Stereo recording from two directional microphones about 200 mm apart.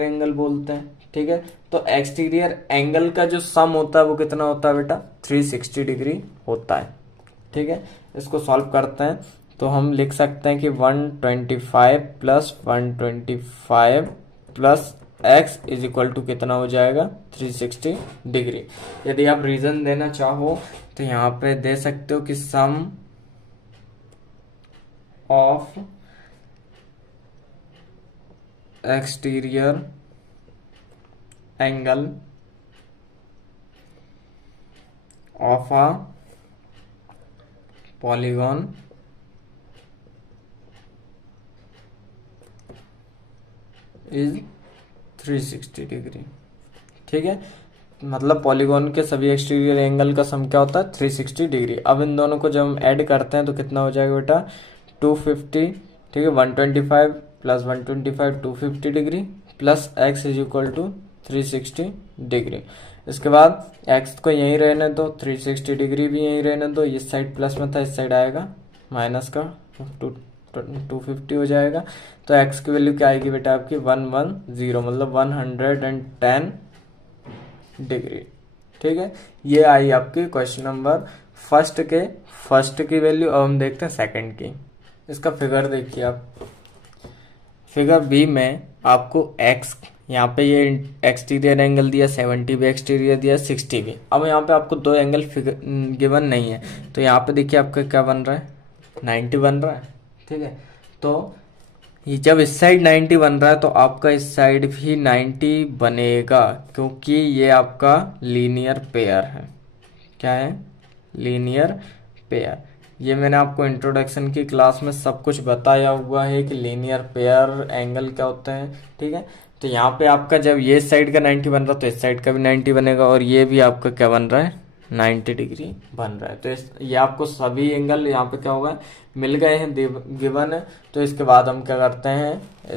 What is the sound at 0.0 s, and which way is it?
Speech, 35° left (ahead or behind).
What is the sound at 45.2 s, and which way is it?
Speech, 55° left (ahead or behind).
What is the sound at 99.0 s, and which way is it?
Speech, 40° left (ahead or behind).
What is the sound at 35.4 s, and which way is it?
Speech, 55° left (ahead or behind).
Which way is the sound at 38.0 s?
55° left (ahead or behind).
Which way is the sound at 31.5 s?
55° left (ahead or behind).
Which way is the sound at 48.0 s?
15° left (ahead or behind).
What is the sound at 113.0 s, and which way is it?
Speech, 55° left (ahead or behind).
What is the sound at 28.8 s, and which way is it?
Speech, 50° left (ahead or behind).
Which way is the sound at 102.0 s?
55° left (ahead or behind).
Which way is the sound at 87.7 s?
40° left (ahead or behind).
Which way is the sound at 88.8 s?
45° left (ahead or behind).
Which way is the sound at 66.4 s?
25° left (ahead or behind).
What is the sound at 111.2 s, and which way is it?
Speech, 60° left (ahead or behind).